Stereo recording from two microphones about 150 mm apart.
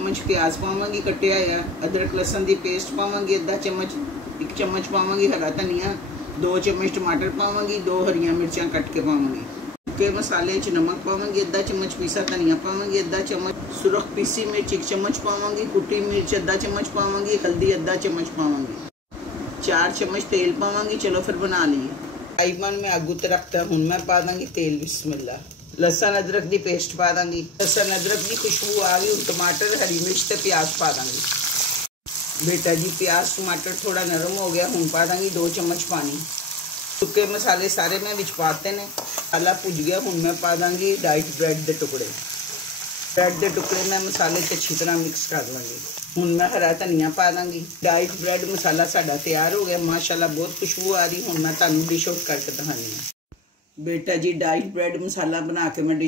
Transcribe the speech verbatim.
चम्मच प्याज पावांगी कट्टिया है, अदरक लसन की पेस्ट पावांगी अद्धा चम्मच, एक चम्मच पावांगी हरा धनिया, दो चम्मच टमाटर पावांगी, दो हरियां मिर्चां कट के पावांगी। के मसाले च नमक पावांगी अद्धा चम्मच, पीसा धनिया पावांगी अद्धा चम्मच, सुरख पीसी मिर्च एक चम्मच पावांगी, कुटी मिर्च अद्धा चम्मच पावांगी, हल्दी अद्धा चम्मच पावांगी, चार चम्मच तेल पावांगी। चलो फिर बना लीए। फ्राई पैन में आग उत्ते रखता हूँ, मैं पा दूंगी तेल। बिस्मिल्लाह। लसन अदरक की पेस्ट पा दूंगी, लसन अदरक की खुशबू आ गई। टमाटर हरी मिर्च ते प्याज पा दूंगी। बेटा जी प्याज टमाटर थोड़ा नरम हो गया, हूँ पा दूंगी दो चम्मच पानी। सुके मसाले सारे मैं विच पाते ने, मसाला भुज गया। हूँ मैं पा दूंगी डाइट ब्रेड के टुकड़े, ब्रेड के टुकड़े मैं मसाले से अच्छी तरह मिक्स कर लूँगी। हूँ मैं हरा धनिया पा दूंगी। डाइट ब्रेड मसाला साडा तैयार हो गया, माशाल्लाह बहुत खुशबू आ रही। हूँ मैं तुहानू डिश आउट करके दिखानी है। बेटा जी डाइट ब्रेड मसाला बना के मैं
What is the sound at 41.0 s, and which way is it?
Speech, 30° left (ahead or behind).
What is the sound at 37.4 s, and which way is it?
Speech, 30° left (ahead or behind).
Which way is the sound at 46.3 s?
35° left (ahead or behind).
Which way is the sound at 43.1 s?
30° left (ahead or behind).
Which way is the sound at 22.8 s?
55° left (ahead or behind).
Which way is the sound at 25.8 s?
45° left (ahead or behind).